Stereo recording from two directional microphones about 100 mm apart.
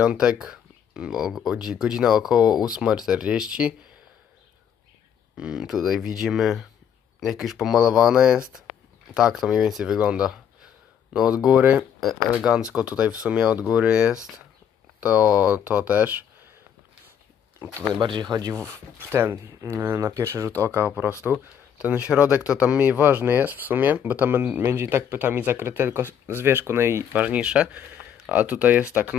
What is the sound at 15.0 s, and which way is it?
Speech, 10° right (ahead or behind).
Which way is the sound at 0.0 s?
10° right (ahead or behind).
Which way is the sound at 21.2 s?
10° right (ahead or behind).